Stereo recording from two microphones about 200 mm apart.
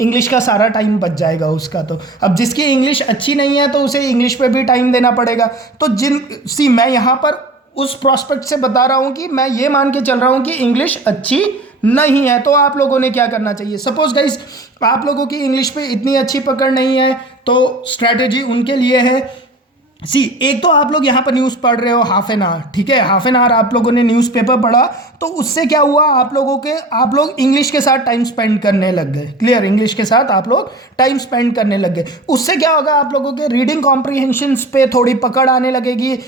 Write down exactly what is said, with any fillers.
English का सारा time बच जाएगा उसका। तो अब जिसकी इंग्लिश अच्छी नहीं है तो उसे इंग्लिश पे भी टाइम देना पड़ेगा। तो जिन सी मैं यहाँ पर उस प्रोस्पेक्ट से बता रहा हूँ कि मैं ये मान के चल रहा हूँ कि इंग्लिश अच्छी नहीं है, तो आप लोगों ने क्या करना चाहिए। सपोज गाइस आप लोगों की इंग्लिश पे इतनी अच्छी पकड़ नहीं है तो स्ट्रैटेजी उनके लिए है। सी एक तो आप लोग यहाँ पर न्यूज़ पढ़ रहे हो हाफ एन आवर, ठीक है, हाफ एन आवर आप लोगों ने न्यूज़पेपर पढ़ा, तो उससे क्या हुआ, आप लोगों के आप लोग इंग्लिश के साथ टाइम स्पेंड करने लग गए। क्लियर, इंग्लिश के साथ आप लोग टाइम स्पेंड करने लग गए। उससे क्या होगा, आप लोगों के रीडिंग कॉम्प्रीहेंशंस पे थोड़ी पकड़ आने लगेगी,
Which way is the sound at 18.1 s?
25° left (ahead or behind).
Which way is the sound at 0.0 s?
15° left (ahead or behind).